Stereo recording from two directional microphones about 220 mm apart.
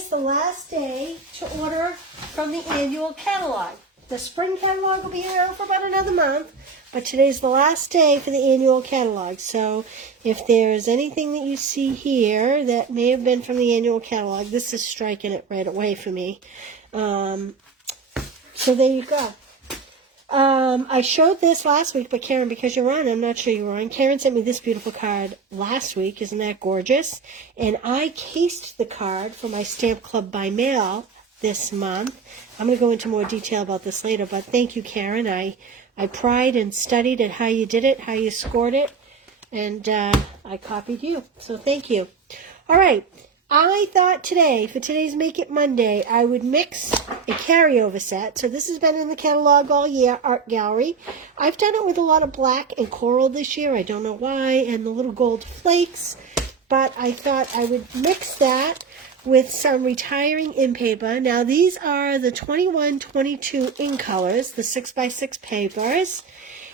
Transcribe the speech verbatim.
It's the last day to order from the annual catalog. The spring catalog will be around for about another month, but today's the last day for the annual catalog. So if there's anything that you see here that may have been from the annual catalog, this is striking it right away for me. Um, so there you go. Um, I showed this last week, but Karen, because you're on, I'm not sure you were on. Karen sent me this beautiful card last week. Isn't that gorgeous? And I cased the card for my Stamp Club by mail this month. I'm going to go into more detail about this later, but thank you, Karen. I, I pried and studied at how you did it, how you scored it, and uh, I copied you. So thank you. All right. I thought today, for today's Make It Monday, I would mix a carryover set. So this has been in the catalog all year, Art Gallery. I've done it with a lot of black and coral this year. I don't know why, and the little gold flakes. But I thought I would mix that with some Retiring in paper. Now these are the twenty-one twenty-two in colors, the six by six papers.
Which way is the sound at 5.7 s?
40° right (ahead or behind).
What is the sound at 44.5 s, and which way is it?
Speech, 40° right (ahead or behind).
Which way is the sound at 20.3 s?
25° right (ahead or behind).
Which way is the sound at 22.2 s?
35° right (ahead or behind).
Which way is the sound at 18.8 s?
30° right (ahead or behind).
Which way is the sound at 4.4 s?
20° right (ahead or behind).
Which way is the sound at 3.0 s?
Centre (ahead or behind).